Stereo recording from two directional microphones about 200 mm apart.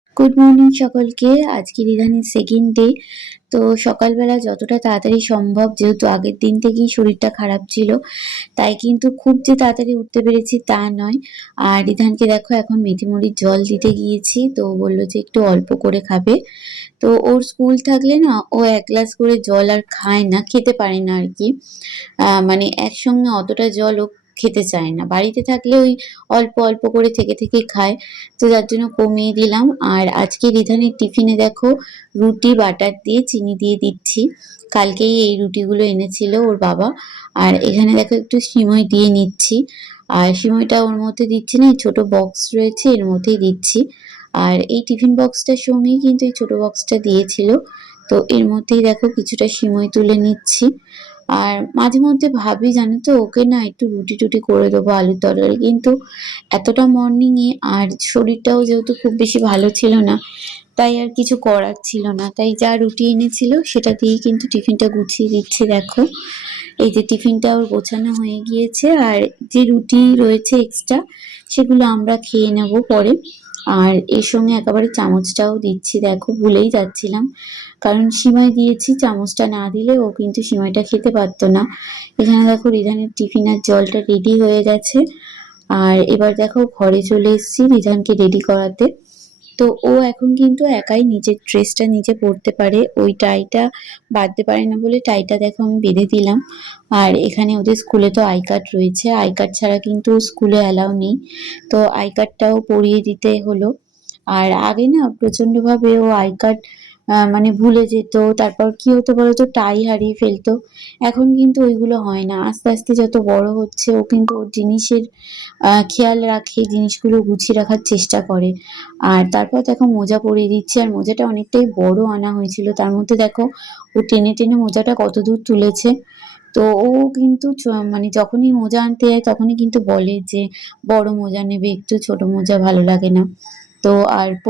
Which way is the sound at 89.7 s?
25° right (ahead or behind).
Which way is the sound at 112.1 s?
25° right (ahead or behind).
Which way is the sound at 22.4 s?
25° right (ahead or behind).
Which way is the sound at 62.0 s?
5° right (ahead or behind).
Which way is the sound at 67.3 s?
25° right (ahead or behind).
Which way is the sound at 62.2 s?
30° right (ahead or behind).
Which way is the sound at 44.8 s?
20° right (ahead or behind).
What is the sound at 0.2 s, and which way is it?
Speech, 25° right (ahead or behind).